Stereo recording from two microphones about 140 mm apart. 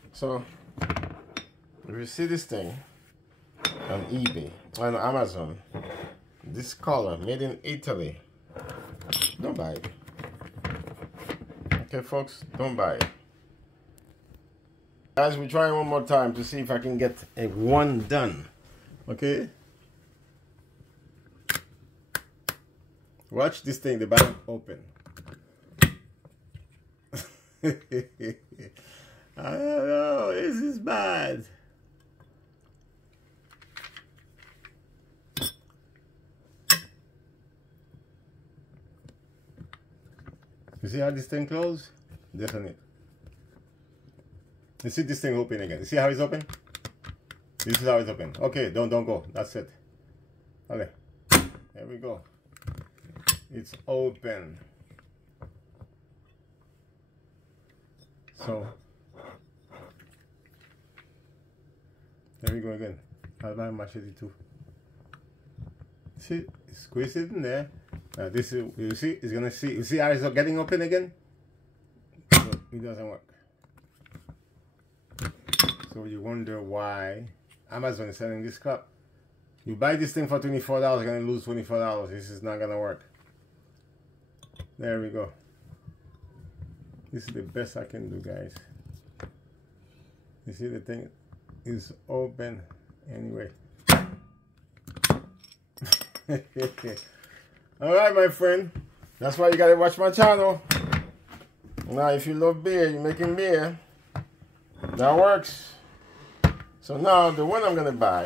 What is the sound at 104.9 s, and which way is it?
Speech, 5° left (ahead or behind).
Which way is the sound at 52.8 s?
5° right (ahead or behind).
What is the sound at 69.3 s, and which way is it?
Speech, 15° left (ahead or behind).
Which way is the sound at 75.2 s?
5° left (ahead or behind).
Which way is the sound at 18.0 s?
Centre (ahead or behind).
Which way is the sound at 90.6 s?
15° left (ahead or behind).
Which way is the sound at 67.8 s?
20° left (ahead or behind).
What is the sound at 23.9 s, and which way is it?
Speech, 5° left (ahead or behind).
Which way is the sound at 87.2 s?
15° left (ahead or behind).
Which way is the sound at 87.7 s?
Centre (ahead or behind).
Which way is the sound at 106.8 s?
Centre (ahead or behind).